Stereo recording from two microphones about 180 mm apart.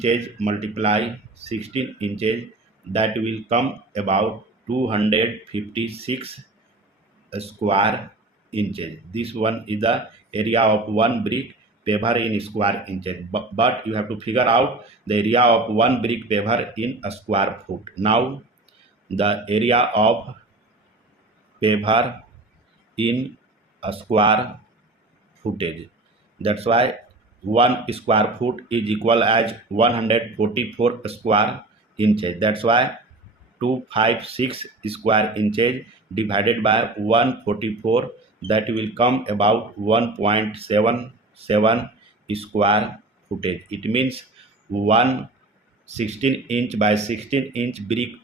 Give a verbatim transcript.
inches multiply sixteen inches, that will come about two hundred fifty-six square inches. This one is the area of one brick paver in square inches, but, but you have to figure out the area of one brick paver in a square foot. Now the area of paver in a square footage, that's why one square foot is equal as one hundred forty-four square inches. That's why two hundred fifty-six square inches divided by one hundred forty-four, that will come about one point seven seven square footage. It means one sixteen inch by sixteen inch brick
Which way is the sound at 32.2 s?
30° right (ahead or behind).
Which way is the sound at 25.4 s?
30° right (ahead or behind).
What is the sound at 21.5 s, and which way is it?
Speech, 30° right (ahead or behind).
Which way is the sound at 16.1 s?
35° right (ahead or behind).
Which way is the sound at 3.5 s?
35° right (ahead or behind).